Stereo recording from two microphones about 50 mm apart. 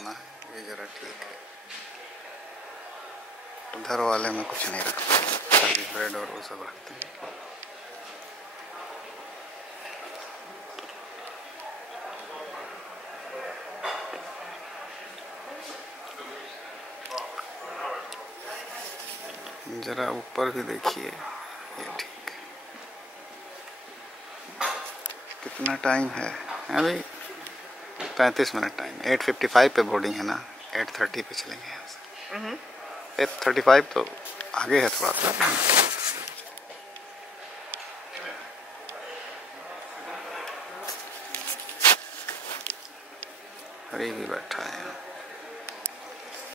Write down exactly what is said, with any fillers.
ना ये जरा ठीक है। उधर वाले में कुछ नहीं रखते, खाली ब्रेड और वो सब रखते हैं। जरा ऊपर भी देखिए, ये ठीक। कितना टाइम है अभी? पैंतीस minute time. Eight fifty five पे बोर्डिंग है ना, एट थर्टी पे चलेंगे यहाँ से। एट थर्टी फाइव तो आगे है थोड़ा सा। हरी भी बैठा है।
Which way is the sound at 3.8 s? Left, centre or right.
Centre.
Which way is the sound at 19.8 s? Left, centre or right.
Centre.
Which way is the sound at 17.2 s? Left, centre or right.
Centre.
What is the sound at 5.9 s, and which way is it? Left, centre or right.
Speech, centre.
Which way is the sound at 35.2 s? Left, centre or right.
Right.